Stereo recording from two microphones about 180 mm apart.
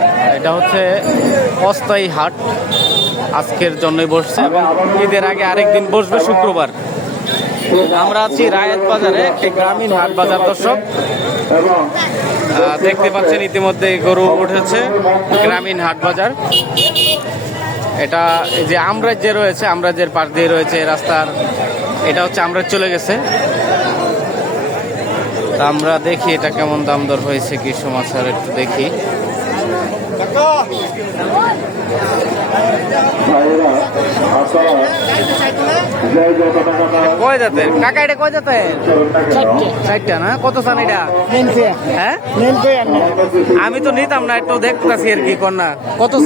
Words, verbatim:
এটা হচ্ছে অস্থায়ী হাট, আজকের জন্যই বসছে এবং ঈদের আগে আরেকদিন বসবে শুক্রবার। আমরা আছি রায়েত বাজারে, একটি গ্রামীণ হাট বাজার। দর্শক দেখতে পাচ্ছেন ইতিমধ্যে গরু উঠেছে। গ্রামীণ হাট বাজার এটা, যে আমরাজ যে রয়েছে, আমরাজের পাশ দিয়ে রয়েছে রাস্তার, এটা হচ্ছে আমরাজ চলে গেছে। তা আমরা দেখি এটা কেমন দাম দর হয়েছে, কি সমাচার একটু দেখি। কয় জাতের কাকা এটা? কয় জাতের? চারটা না? কত চান এটা? হ্যাঁ আমি তো নিতাম না, একটু দেখতেছি আর কি কন্যা। কত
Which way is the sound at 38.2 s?
15° right (ahead or behind).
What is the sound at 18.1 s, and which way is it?
Speech, centre (ahead or behind).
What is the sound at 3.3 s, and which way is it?
A man's voice, 5° right (ahead or behind).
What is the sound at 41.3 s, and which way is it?
Speech, 35° right (ahead or behind).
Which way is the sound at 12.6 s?
Centre (ahead or behind).